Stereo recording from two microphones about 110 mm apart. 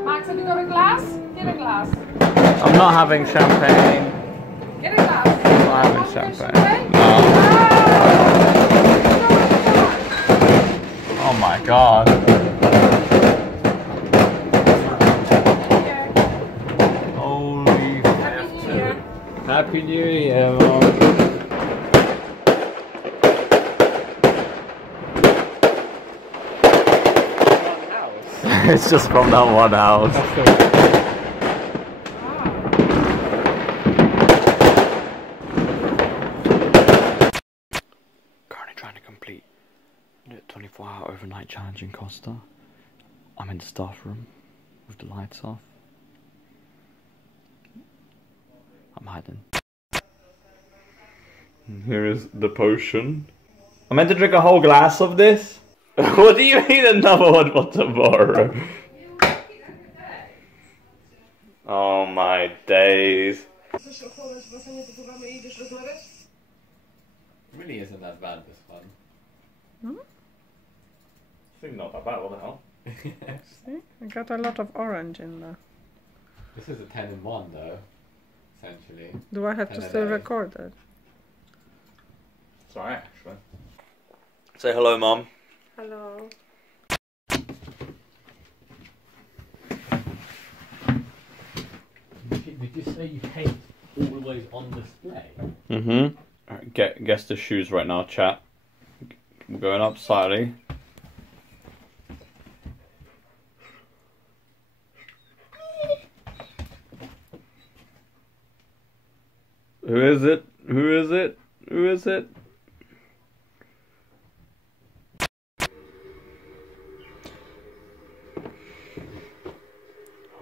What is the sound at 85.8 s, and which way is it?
Speech, 20° left (ahead or behind).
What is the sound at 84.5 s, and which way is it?
Speech, centre (ahead or behind).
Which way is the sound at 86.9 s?
Centre (ahead or behind).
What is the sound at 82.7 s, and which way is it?
Speech, centre (ahead or behind).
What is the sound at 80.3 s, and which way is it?
Speech, centre (ahead or behind).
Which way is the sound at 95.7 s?
Centre (ahead or behind).